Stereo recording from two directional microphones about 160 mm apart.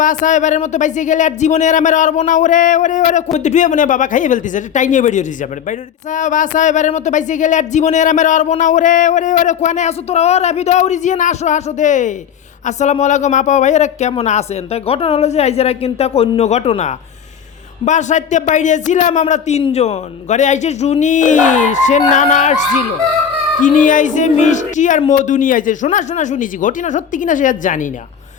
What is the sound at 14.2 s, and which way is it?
A woman's voice, 45° left (ahead or behind).